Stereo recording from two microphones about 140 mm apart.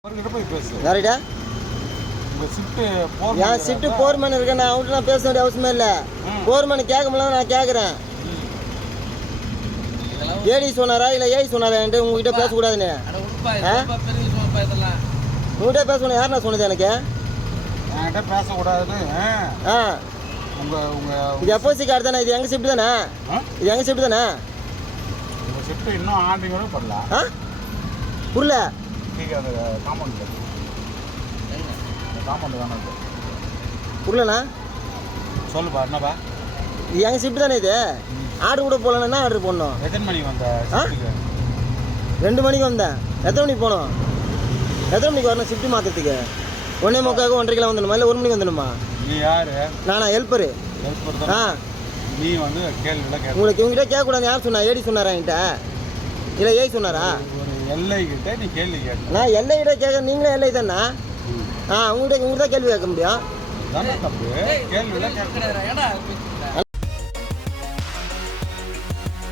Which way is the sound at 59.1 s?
15° right (ahead or behind).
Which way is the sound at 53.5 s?
20° right (ahead or behind).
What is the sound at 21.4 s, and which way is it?
Speech, 15° right (ahead or behind).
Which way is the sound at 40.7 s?
15° right (ahead or behind).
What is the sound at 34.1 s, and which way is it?
Speech, 20° right (ahead or behind).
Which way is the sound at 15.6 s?
15° right (ahead or behind).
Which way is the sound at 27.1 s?
20° right (ahead or behind).